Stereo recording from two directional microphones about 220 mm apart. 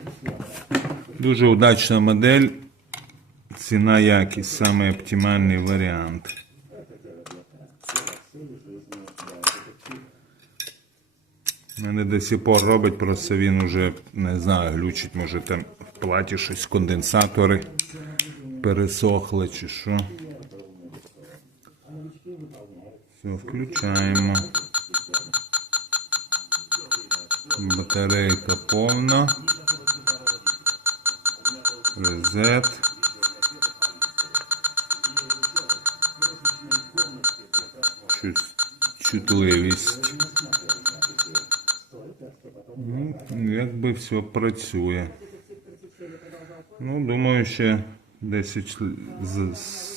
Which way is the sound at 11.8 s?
50° right (ahead or behind).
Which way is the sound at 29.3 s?
10° right (ahead or behind).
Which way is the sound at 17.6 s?
10° right (ahead or behind).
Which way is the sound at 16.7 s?
50° right (ahead or behind).